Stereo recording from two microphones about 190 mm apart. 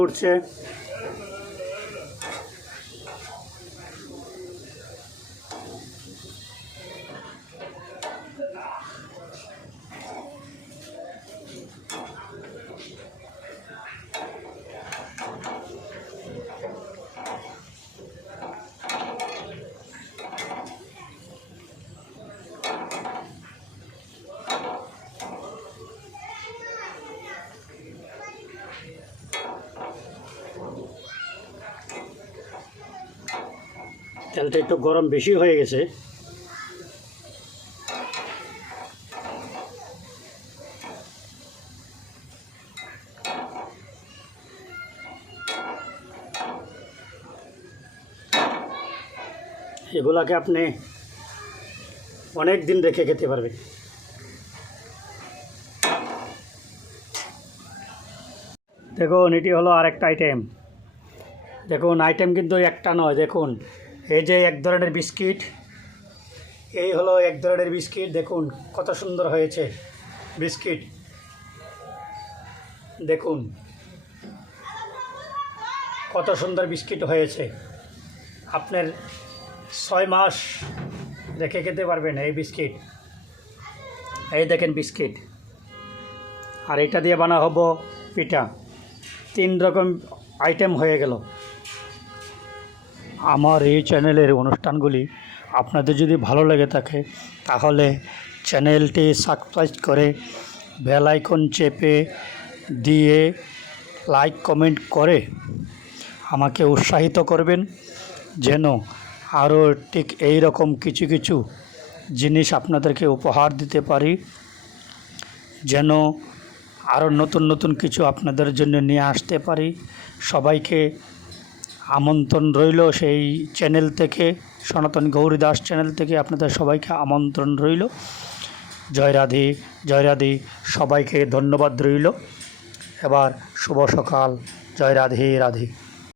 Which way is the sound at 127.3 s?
45° left (ahead or behind).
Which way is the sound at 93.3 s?
40° left (ahead or behind).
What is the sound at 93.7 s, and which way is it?
Speech, 55° left (ahead or behind).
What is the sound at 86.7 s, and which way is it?
Speech, 20° left (ahead or behind).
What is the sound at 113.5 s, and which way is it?
Speech, 55° left (ahead or behind).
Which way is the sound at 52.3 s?
15° left (ahead or behind).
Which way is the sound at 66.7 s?
15° left (ahead or behind).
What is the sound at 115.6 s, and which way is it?
Speech, 50° left (ahead or behind).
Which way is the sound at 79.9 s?
20° left (ahead or behind).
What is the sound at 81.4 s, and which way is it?
Speech, 25° left (ahead or behind).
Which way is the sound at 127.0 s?
35° left (ahead or behind).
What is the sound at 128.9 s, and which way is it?
Speech, 50° left (ahead or behind).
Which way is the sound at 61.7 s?
20° left (ahead or behind).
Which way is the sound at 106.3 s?
50° left (ahead or behind).